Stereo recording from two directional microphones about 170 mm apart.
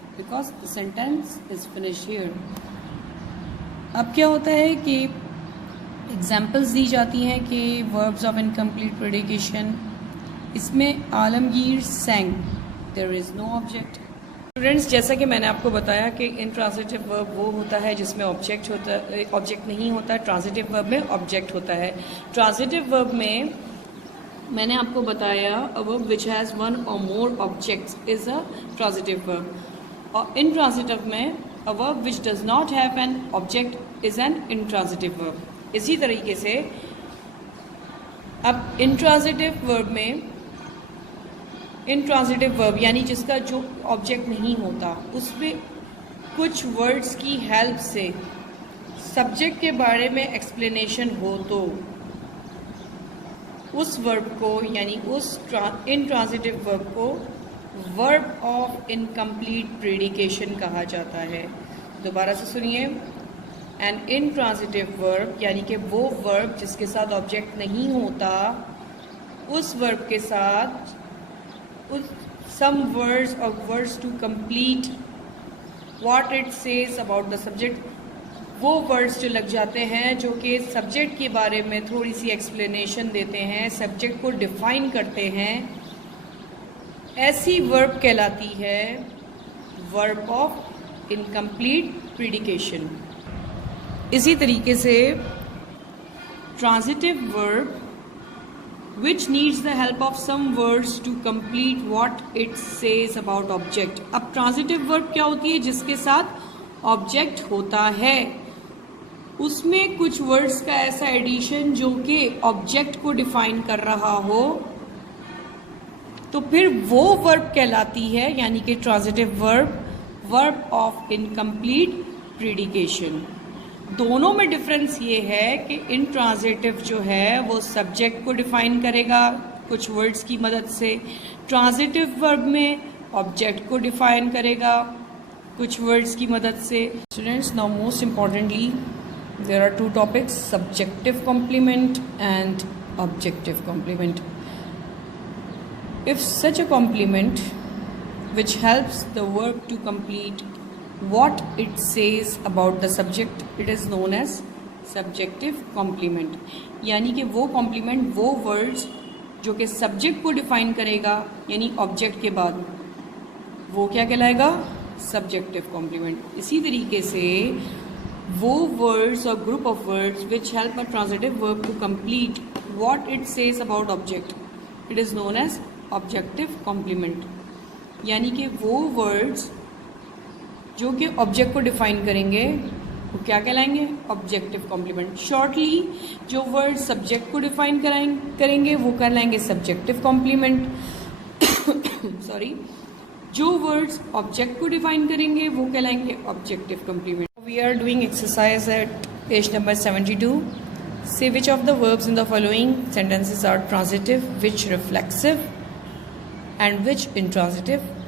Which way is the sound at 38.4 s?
40° right (ahead or behind).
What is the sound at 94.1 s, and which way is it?
A woman's voice, 90° right.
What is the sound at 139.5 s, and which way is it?
A woman's voice, 35° right (ahead or behind).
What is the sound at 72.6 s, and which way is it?
A woman's voice, 45° right (ahead or behind).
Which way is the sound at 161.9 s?
35° right (ahead or behind).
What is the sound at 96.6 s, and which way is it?
Speech, 40° right (ahead or behind).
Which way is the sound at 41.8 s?
40° right (ahead or behind).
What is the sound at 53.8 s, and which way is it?
A woman's voice, 45° right (ahead or behind).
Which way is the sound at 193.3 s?
35° right (ahead or behind).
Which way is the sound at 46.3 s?
45° right (ahead or behind).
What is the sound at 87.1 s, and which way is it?
A woman's voice, 45° right (ahead or behind).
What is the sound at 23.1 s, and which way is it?
Speech, 45° right (ahead or behind).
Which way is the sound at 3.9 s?
30° right (ahead or behind).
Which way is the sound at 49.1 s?
50° right (ahead or behind).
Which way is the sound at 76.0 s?
45° right (ahead or behind).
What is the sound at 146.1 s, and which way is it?
A woman's voice, 35° right (ahead or behind).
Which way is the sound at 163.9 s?
35° right (ahead or behind).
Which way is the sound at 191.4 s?
40° right (ahead or behind).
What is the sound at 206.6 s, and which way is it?
A woman's voice, 40° right (ahead or behind).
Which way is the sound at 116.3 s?
40° right (ahead or behind).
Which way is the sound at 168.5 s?
35° right (ahead or behind).